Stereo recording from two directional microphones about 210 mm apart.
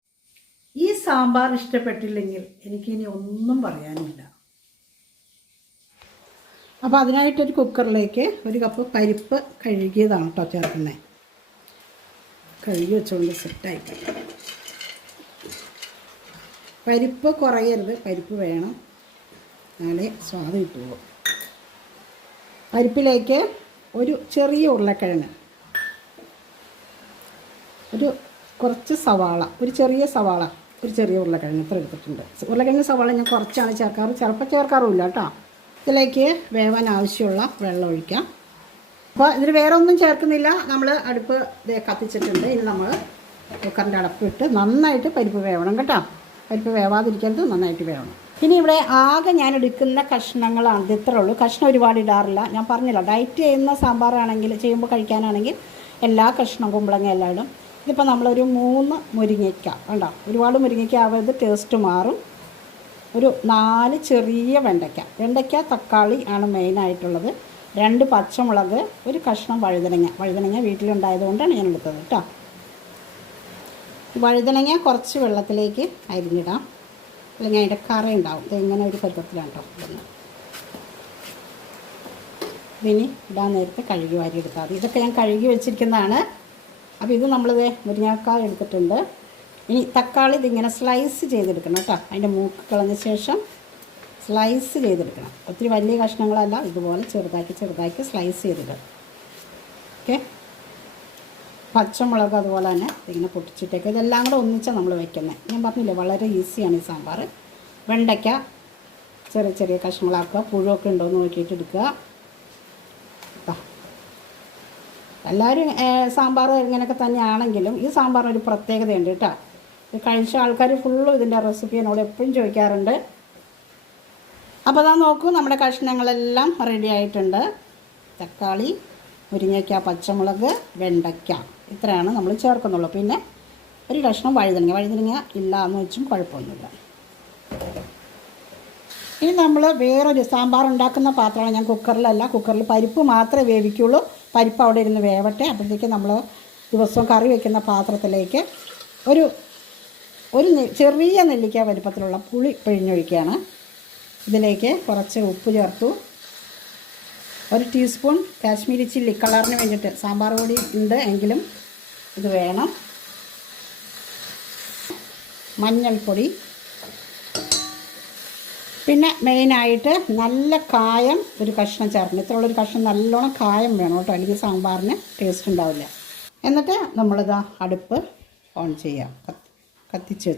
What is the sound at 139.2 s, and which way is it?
Speech, 30° left (ahead or behind).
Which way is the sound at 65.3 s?
35° left (ahead or behind).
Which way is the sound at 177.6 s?
35° left (ahead or behind).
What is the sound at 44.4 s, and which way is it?
Speech, 25° right (ahead or behind).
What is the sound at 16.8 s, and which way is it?
Speech, 50° right (ahead or behind).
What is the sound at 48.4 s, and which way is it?
A woman's voice, 15° left (ahead or behind).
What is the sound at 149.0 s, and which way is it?
Speech, 40° left (ahead or behind).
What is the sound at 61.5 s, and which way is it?
A woman's voice, 30° left (ahead or behind).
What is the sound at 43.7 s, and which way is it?
Speech, 50° right (ahead or behind).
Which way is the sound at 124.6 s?
30° left (ahead or behind).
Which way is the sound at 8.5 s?
45° right (ahead or behind).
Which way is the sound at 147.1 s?
35° left (ahead or behind).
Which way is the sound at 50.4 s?
40° left (ahead or behind).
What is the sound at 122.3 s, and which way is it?
A woman's voice, 40° left (ahead or behind).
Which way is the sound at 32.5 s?
40° right (ahead or behind).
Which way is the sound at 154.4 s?
40° left (ahead or behind).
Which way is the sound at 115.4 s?
40° left (ahead or behind).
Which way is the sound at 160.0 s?
40° left (ahead or behind).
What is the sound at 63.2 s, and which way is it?
A woman's voice, 30° left (ahead or behind).